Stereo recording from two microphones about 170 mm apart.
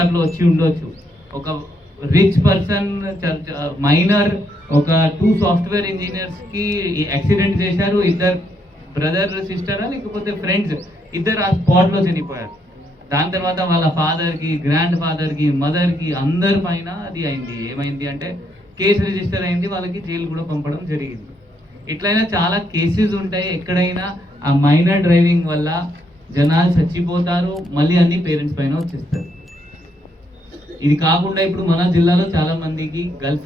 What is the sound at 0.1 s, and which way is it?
A man's voice, 20° right (ahead or behind).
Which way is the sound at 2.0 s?
20° right (ahead or behind).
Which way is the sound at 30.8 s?
20° right (ahead or behind).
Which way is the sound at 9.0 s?
20° right (ahead or behind).